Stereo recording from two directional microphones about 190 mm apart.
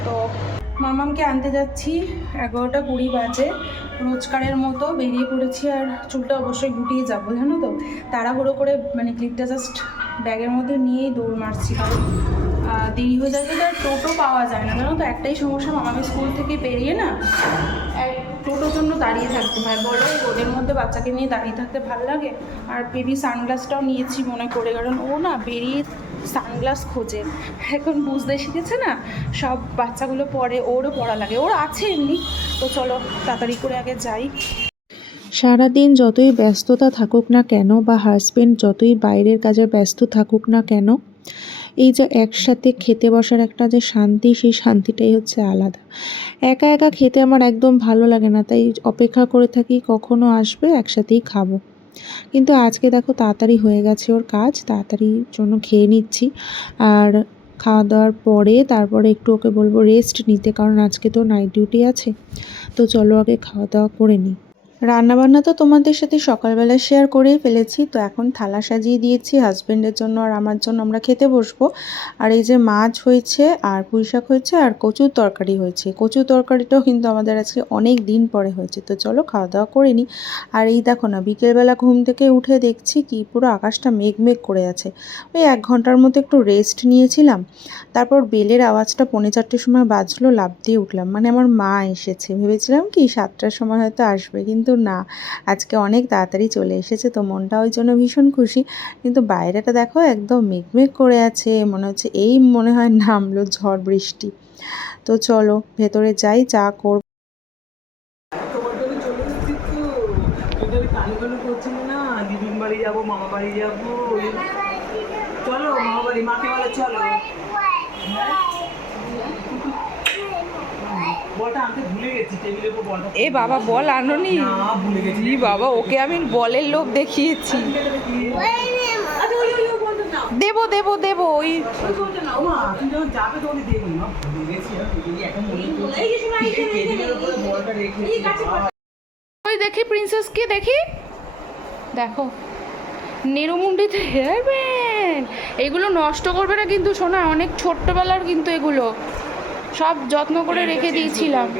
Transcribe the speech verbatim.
তো মামামকে আনতে যাচ্ছি, এগারোটা কুড়ি বাজে, রোজকারের মতো বেরিয়ে পড়েছি। আর চুলটা অবশ্যই গুটিয়ে যাবো, জানো তো, তাড়াহুড়ো করে মানে ক্লিপটা জাস্ট ব্যাগের মধ্যে নিয়েই দৌড় মারছি, কারণ দেরি হয়ে যাচ্ছে। তো আর টোটো পাওয়া যায় না, জানো তো, একটাই সমস্যা, মামামের স্কুল থেকে বেরিয়ে না এক টোটোর জন্য দাঁড়িয়ে থাকতে হয়। বলো রোদের মধ্যে বাচ্চাকে নিয়ে দাঁড়িয়ে থাকতে ভালো লাগে। আর বেবি সানগ্লাসটাও নিয়েছি মনে করে, কারণ ও না বেরিয়ে সানগ্লাস খোঁজে, এখন বুঝতে শিখেছে না, সব বাচ্চাগুলো পরে, ওরও পড়া লাগে, ওর আছে এমনি। তো চলো তাড়াতাড়ি করে আগে যাই। সারাদিন যতই ব্যস্ততা থাকুক না কেন, বা হাজব্যান্ড যতই বাইরের কাজে ব্যস্ত থাকুক না কেন, এই যে একসাথে খেতে বসার একটা যে শান্তি, সেই শান্তিটাই হচ্ছে আলাদা। একা একা খেতে আমার একদম ভালো লাগে না, তাই অপেক্ষা করে থাকি কখনো আসবে, একসাথেই খাবো। কিন্তু আজকে দেখো তাড়াতাড়ি হয়ে গেছে ওর কাজ, তাড়াতাড়ির জন্য খেয়ে নিচ্ছি। আর খাওয়া দাওয়ার পরে তারপরে একটু ওকে বলবো রেস্ট নিতে, কারণ আজকে তো নাইট ডিউটি আছে। তো চলো আগে খাওয়া দাওয়া করে নিই। রান্নাবান্না তো তোমাদের সাথে সকালবেলা শেয়ার করেই ফেলেছি। তো এখন থালা সাজিয়ে দিয়েছি হাজব্যান্ডের জন্য আর আমার জন্য, আমরা খেতে বসবো। আর এই যে মাছ হয়েছে, আর পুঁই শাক হয়েছে, আর কচুর তরকারি হয়েছে। কচুর তরকারিটাও কিন্তু আমাদের আজকে অনেক দিন পরে হয়েছে। তো চলো খাওয়া দাওয়া করে নিই। আর এই দেখো না, বিকেলবেলা ঘুম থেকে উঠে দেখছি কি পুরো আকাশটা মেঘ মেঘ করে আছে। ওই এক ঘন্টার মতো একটু রেস্ট নিয়েছিলাম, তারপর বেলের আওয়াজটা পৌনে চারটের সময় বাজলো, লাফ দিয়ে উঠলাম। মানে আমার মা এসেছে, ভেবেছিলাম কি সাতটার সময় হয়তো আসবে, কিন্তু না, আজকে অনেক তাড়াতাড়ি চলে এসেছে। তো মনটা ওই জন্য ভীষণ খুশি। কিন্তু বাইরেটা দেখো একদম মেঘমেঘ করে আছে, মনে হচ্ছে এই মনে হয় নামলো ঝড় বৃষ্টি। তো চলো ভেতরে যাই, চা করব। দিদির বাড়ি যাবো, মামা বাড়ি যাবো, চলো মামা বাড়ি, মাকে বলে চলো। এ বাবা বল আনোনি? বাবা ওকে আমি বলের লোভ দেখিয়েছি। দেবো দেবো দেবো ওই ওই দেখি প্রিন্সেসকে দেখি, দেখো নেরুমুন্ডিতে হেয়ার ব্যান্ড। এগুলো নষ্ট করবে না কিন্তু সোনা, অনেক ছোট্টবেলার কিন্তু এগুলো সব যত্ন করে রেখে দিয়েছিলাম।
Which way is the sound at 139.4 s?
15° left (ahead or behind).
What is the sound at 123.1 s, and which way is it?
Speech, 5° left (ahead or behind).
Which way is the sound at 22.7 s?
Centre (ahead or behind).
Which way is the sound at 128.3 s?
5° left (ahead or behind).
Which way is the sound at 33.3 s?
5° right (ahead or behind).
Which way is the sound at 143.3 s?
5° left (ahead or behind).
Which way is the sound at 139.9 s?
5° left (ahead or behind).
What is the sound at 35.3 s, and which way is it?
Speech, 25° left (ahead or behind).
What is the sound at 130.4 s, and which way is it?
A woman's voice, 15° left (ahead or behind).